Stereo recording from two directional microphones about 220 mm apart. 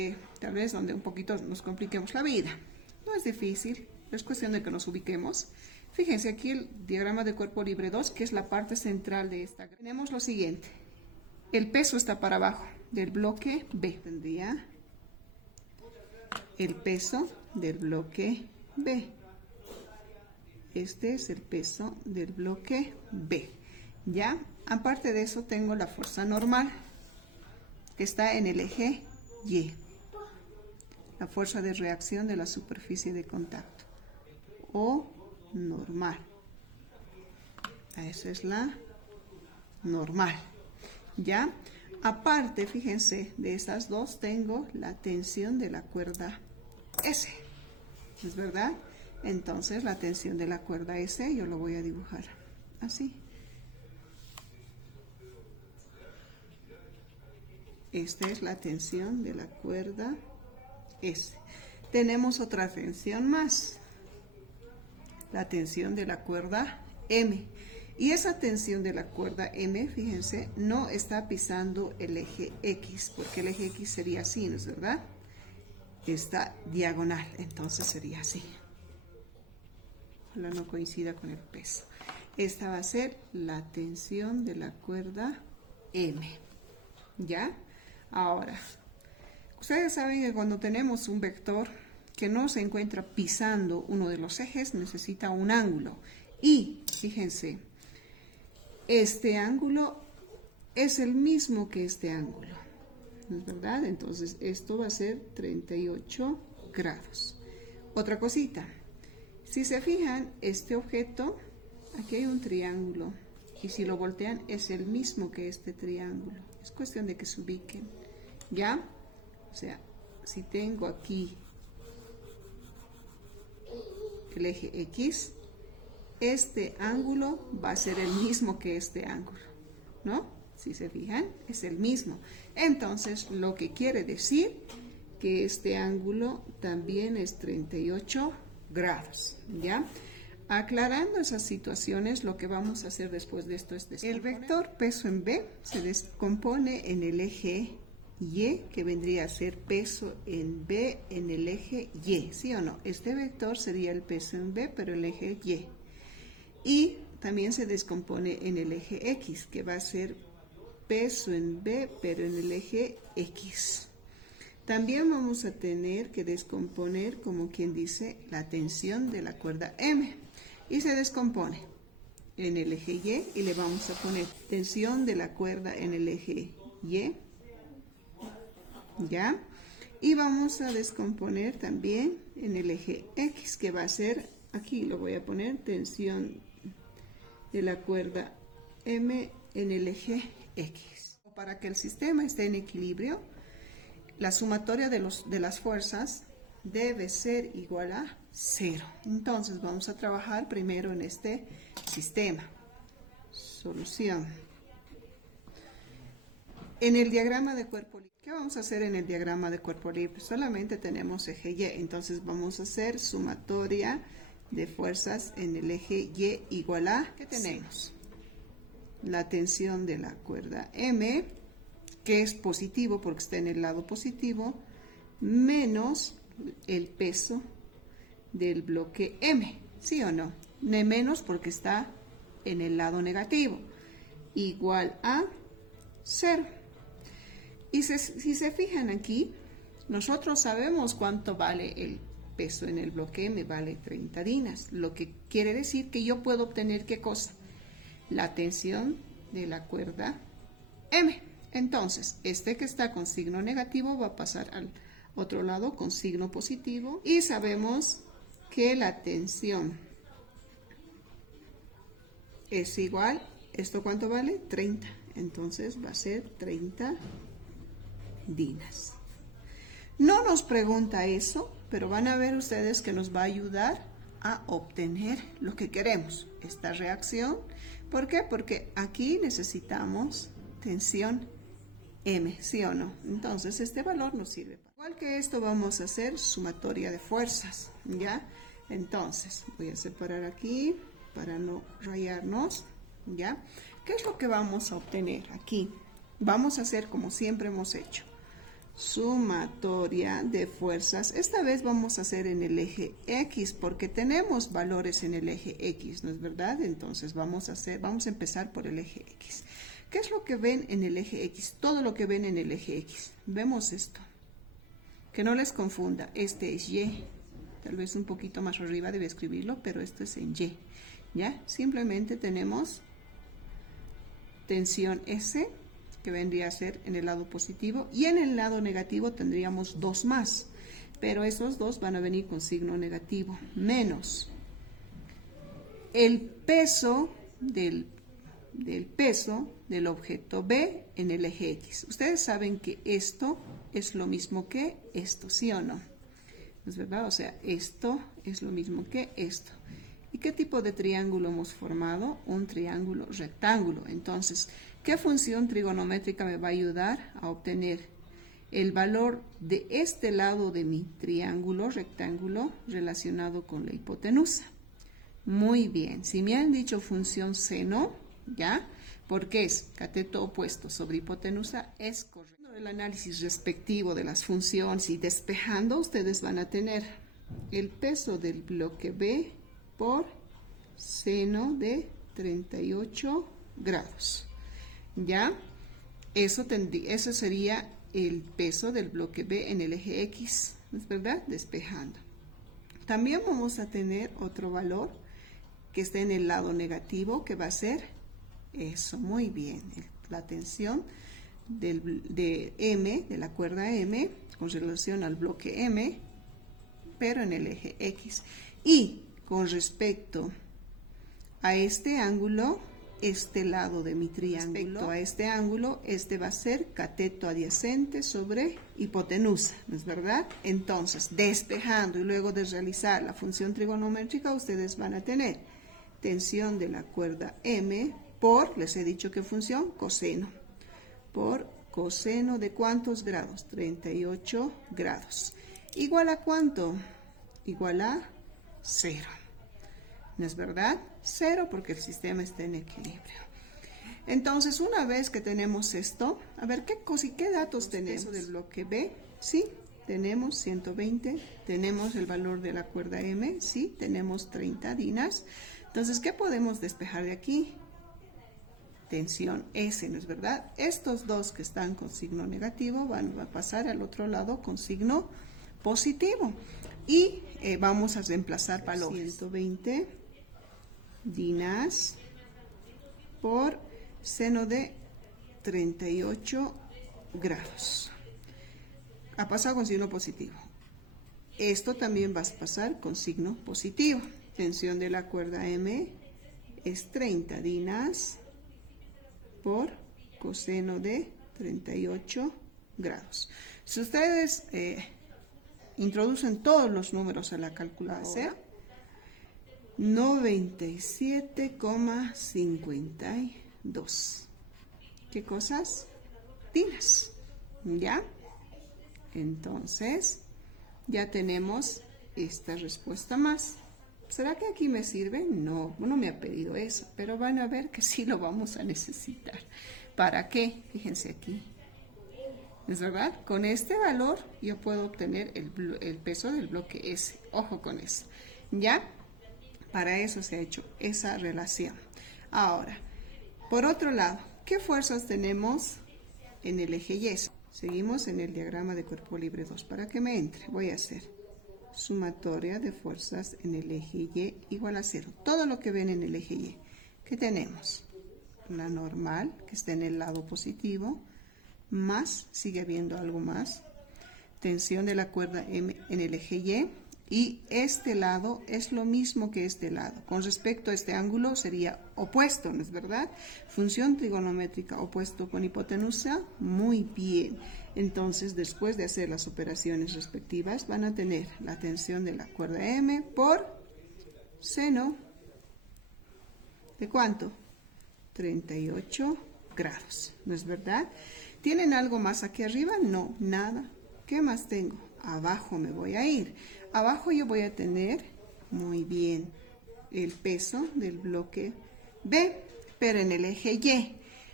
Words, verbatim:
tal vez donde un poquito nos compliquemos la vida. No es difícil, es cuestión de que nos ubiquemos. Fíjense aquí el diagrama de cuerpo libre dos, que es la parte central de esta. Tenemos lo siguiente. El peso está para abajo del bloque B. Tendría el peso del bloque B. Este es el peso del bloque B. Ya, aparte de eso, tengo la fuerza normal, que está en el eje Y. La fuerza de reacción de la superficie de contacto. O normal. Esa es la normal. Ya, aparte, fíjense, de estas dos tengo la tensión de la cuerda S. ¿Es verdad? Entonces, la tensión de la cuerda S yo lo voy a dibujar así. Esta es la tensión de la cuerda S. Tenemos otra tensión más. La tensión de la cuerda M. Y esa tensión de la cuerda M, fíjense, no está pisando el eje X, porque el eje X sería así, ¿no es verdad? Está diagonal, entonces sería así. Ojalá no coincida con el peso. Esta va a ser la tensión de la cuerda M. ¿Ya? Ahora, ustedes saben que cuando tenemos un vector que no se encuentra pisando uno de los ejes, necesita un ángulo. Y, fíjense, este ángulo es el mismo que este ángulo, ¿no es verdad? Entonces, esto va a ser treinta y ocho grados. Otra cosita, si se fijan, este objeto, aquí hay un triángulo, y si lo voltean es el mismo que este triángulo. Es cuestión de que se ubiquen, ¿ya? O sea, si tengo aquí el eje X, este ángulo va a ser el mismo que este ángulo, ¿no? Si se fijan, es el mismo. Entonces, lo que quiere decir que este ángulo también es treinta y ocho grados, ¿ya? Aclarando esas situaciones, lo que vamos a hacer después de esto es descomponer. El vector peso en B se descompone en el eje Y, que vendría a ser peso en B en el eje Y, ¿sí o no? Este vector sería el peso en B, pero el eje Y. Y también se descompone en el eje X, que va a ser peso en B, pero en el eje X. También vamos a tener que descomponer, como quien dice, la tensión de la cuerda M. Y se descompone en el eje Y y le vamos a poner tensión de la cuerda en el eje Y, ¿ya? Y vamos a descomponer también en el eje X, que va a ser, aquí lo voy a poner, tensión de la cuerda M en el eje X. Para que el sistema esté en equilibrio, la sumatoria de, los, de las fuerzas debe ser igual a cero. Entonces vamos a trabajar primero en este sistema. Solución. En el diagrama de cuerpo libre, ¿qué vamos a hacer en el diagrama de cuerpo libre? Solamente tenemos eje Y, entonces vamos a hacer sumatoria de fuerzas en el eje Y igual a, ¿qué tenemos? La tensión de la cuerda M, que es positivo porque está en el lado positivo, menos el peso del bloque M, ¿sí o no? Ne menos porque está en el lado negativo, igual a cero. Y se, si se fijan aquí, nosotros sabemos cuánto vale el peso en el bloque M, vale treinta dinas, lo que quiere decir que yo puedo obtener, ¿qué cosa? La tensión de la cuerda M. Entonces, este que está con signo negativo va a pasar al otro lado con signo positivo, y sabemos que la tensión es igual, ¿esto cuánto vale? treinta, entonces va a ser treinta dinas. No nos pregunta eso, pero van a ver ustedes que nos va a ayudar a obtener lo que queremos, esta reacción. ¿Por qué? Porque aquí necesitamos tensión M, ¿sí o no? Entonces este valor nos sirve. Igual que esto vamos a hacer sumatoria de fuerzas, ¿ya? Entonces voy a separar aquí para no rayarnos, ¿ya? ¿Qué es lo que vamos a obtener aquí? Vamos a hacer como siempre hemos hecho, sumatoria de fuerzas. Esta vez vamos a hacer en el eje X porque tenemos valores en el eje X, ¿no es verdad? Entonces vamos a hacer, vamos a empezar por el eje X. ¿Qué es lo que ven en el eje X? Todo lo que ven en el eje X. Vemos esto. Que no les confunda, este es Y. Tal vez un poquito más arriba debe escribirlo, pero esto es en Y. ¿Ya? Simplemente tenemos tensión S, que vendría a ser en el lado positivo, y en el lado negativo tendríamos dos más, pero esos dos van a venir con signo negativo, menos el peso del, del peso del objeto B en el eje X. Ustedes saben que esto es lo mismo que esto, ¿sí o no? ¿Es verdad? O sea, esto es lo mismo que esto. ¿Y qué tipo de triángulo hemos formado? Un triángulo rectángulo. Entonces, ¿qué función trigonométrica me va a ayudar a obtener el valor de este lado de mi triángulo rectángulo relacionado con la hipotenusa? Muy bien. Si me han dicho función seno, ¿ya? Porque es cateto opuesto sobre hipotenusa, es correcto. El análisis respectivo de las funciones y despejando, ustedes van a tener el peso del bloque B por seno de treinta y ocho grados. ¿Ya? Eso, tendría, eso sería el peso del bloque B en el eje X, ¿es verdad? Despejando. También vamos a tener otro valor que está en el lado negativo, que va a ser eso, muy bien, la tensión del, de M, de la cuerda M, con relación al bloque M, pero en el eje X. Y con respecto a este ángulo, este lado de mi triángulo, respecto a este ángulo, este va a ser cateto adyacente sobre hipotenusa, ¿no es verdad? Entonces, despejando y luego de realizar la función trigonométrica, ustedes van a tener tensión de la cuerda M por, les he dicho qué función, coseno, por coseno de ¿cuántos grados? treinta y ocho grados. ¿Igual a cuánto? Igual a cero. ¿No es verdad? Cero porque el sistema está en equilibrio. Entonces, una vez que tenemos esto, a ver, ¿qué, cosa y qué datos tenemos del bloque B? Sí, tenemos ciento veinte, tenemos el valor de la cuerda M, sí, tenemos treinta dinas. Entonces, ¿qué podemos despejar de aquí? Tensión S, ¿no es verdad? Estos dos que están con signo negativo van a pasar al otro lado con signo positivo. Y eh, vamos a reemplazar valores. ciento veinte dinas por seno de treinta y ocho grados. Ha pasado con signo positivo. Esto también va a pasar con signo positivo. Tensión de la cuerda M es treinta dinas por coseno de treinta y ocho grados. Si ustedes eh, introducen todos los números a la calculadora, noventa y siete coma cincuenta y dos. ¿Qué cosas? Dinas. ¿Ya? Entonces, ya tenemos esta respuesta más. ¿Será que aquí me sirve? No, no me ha pedido eso, pero van a ver que sí lo vamos a necesitar. ¿Para qué? Fíjense aquí. ¿Es verdad? Con este valor yo puedo obtener el, el peso del bloque S. Ojo con eso. ¿Ya? Para eso se ha hecho esa relación. Ahora, por otro lado, ¿qué fuerzas tenemos en el eje Y? Seguimos en el diagrama de cuerpo libre dos. Para que me entre, voy a hacer sumatoria de fuerzas en el eje Y igual a cero. Todo lo que ven en el eje Y. ¿Qué tenemos? La normal, que está en el lado positivo, más, sigue habiendo algo más, tensión de la cuerda M en el eje Y, y este lado es lo mismo que este lado. Con respecto a este ángulo sería opuesto, ¿no es verdad? Función trigonométrica opuesto con hipotenusa, muy bien. Entonces, después de hacer las operaciones respectivas, van a tener la tensión de la cuerda M por seno de ¿cuánto? treinta y ocho grados, ¿no es verdad? ¿Tienen algo más aquí arriba? No, nada. ¿Qué más tengo? Abajo me voy a ir. Abajo yo voy a tener, muy bien, el peso del bloque B, pero en el eje Y.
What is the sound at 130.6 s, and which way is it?
Speech, 45° right (ahead or behind).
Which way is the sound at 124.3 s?
45° right (ahead or behind).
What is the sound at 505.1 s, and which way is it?
A woman's voice, 45° right (ahead or behind).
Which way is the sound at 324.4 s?
45° right (ahead or behind).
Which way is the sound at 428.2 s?
45° right (ahead or behind).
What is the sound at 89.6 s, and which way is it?
A woman's voice, 45° right (ahead or behind).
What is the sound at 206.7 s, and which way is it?
A woman's voice, 45° right (ahead or behind).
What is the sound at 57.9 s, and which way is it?
Speech, 45° right (ahead or behind).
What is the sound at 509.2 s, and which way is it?
A woman's voice, 45° right (ahead or behind).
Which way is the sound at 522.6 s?
45° right (ahead or behind).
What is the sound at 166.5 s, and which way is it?
A woman's voice, 45° right (ahead or behind).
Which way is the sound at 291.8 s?
45° right (ahead or behind).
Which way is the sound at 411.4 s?
45° right (ahead or behind).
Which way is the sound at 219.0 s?
45° right (ahead or behind).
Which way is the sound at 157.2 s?
45° right (ahead or behind).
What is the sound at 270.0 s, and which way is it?
A woman's voice, 45° right (ahead or behind).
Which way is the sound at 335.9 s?
45° right (ahead or behind).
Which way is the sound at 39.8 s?
45° right (ahead or behind).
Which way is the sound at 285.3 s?
45° right (ahead or behind).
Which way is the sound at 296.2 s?
45° right (ahead or behind).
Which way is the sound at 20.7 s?
45° right (ahead or behind).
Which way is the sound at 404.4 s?
45° right (ahead or behind).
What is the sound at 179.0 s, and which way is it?
A woman's voice, 45° right (ahead or behind).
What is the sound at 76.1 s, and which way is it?
A woman's voice, 45° right (ahead or behind).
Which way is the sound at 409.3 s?
45° right (ahead or behind).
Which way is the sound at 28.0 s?
45° right (ahead or behind).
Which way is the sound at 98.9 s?
45° right (ahead or behind).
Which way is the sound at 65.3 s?
45° right (ahead or behind).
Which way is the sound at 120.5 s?
45° right (ahead or behind).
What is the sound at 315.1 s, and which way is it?
Speech, 45° right (ahead or behind).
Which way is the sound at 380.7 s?
40° right (ahead or behind).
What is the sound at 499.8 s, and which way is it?
A woman's voice, 45° right (ahead or behind).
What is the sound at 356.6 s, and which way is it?
A woman's voice, 45° right (ahead or behind).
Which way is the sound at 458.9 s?
45° right (ahead or behind).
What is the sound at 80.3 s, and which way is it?
A woman's voice, 50° right (ahead or behind).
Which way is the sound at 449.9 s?
45° right (ahead or behind).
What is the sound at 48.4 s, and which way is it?
Speech, 45° right (ahead or behind).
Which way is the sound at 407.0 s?
45° right (ahead or behind).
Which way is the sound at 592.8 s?
40° right (ahead or behind).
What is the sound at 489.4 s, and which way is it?
Speech, 45° right (ahead or behind).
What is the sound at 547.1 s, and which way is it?
A woman's voice, 45° right (ahead or behind).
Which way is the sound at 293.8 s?
45° right (ahead or behind).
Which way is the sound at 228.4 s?
40° right (ahead or behind).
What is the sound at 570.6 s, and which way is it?
Speech, 40° right (ahead or behind).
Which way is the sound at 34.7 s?
45° right (ahead or behind).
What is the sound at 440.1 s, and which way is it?
A woman's voice, 45° right (ahead or behind).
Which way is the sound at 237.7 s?
45° right (ahead or behind).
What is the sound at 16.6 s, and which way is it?
Speech, 45° right (ahead or behind).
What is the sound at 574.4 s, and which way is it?
Speech, 45° right (ahead or behind).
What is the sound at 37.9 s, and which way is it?
Speech, 45° right (ahead or behind).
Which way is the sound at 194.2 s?
45° right (ahead or behind).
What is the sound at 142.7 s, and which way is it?
Speech, 45° right (ahead or behind).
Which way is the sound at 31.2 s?
45° right (ahead or behind).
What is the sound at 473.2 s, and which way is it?
A woman's voice, 45° right (ahead or behind).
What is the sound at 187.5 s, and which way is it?
A woman's voice, 45° right (ahead or behind).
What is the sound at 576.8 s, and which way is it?
A woman's voice, 40° right (ahead or behind).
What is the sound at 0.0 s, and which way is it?
Speech, 50° right (ahead or behind).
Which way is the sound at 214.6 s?
45° right (ahead or behind).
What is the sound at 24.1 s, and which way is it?
Speech, 45° right (ahead or behind).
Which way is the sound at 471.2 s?
45° right (ahead or behind).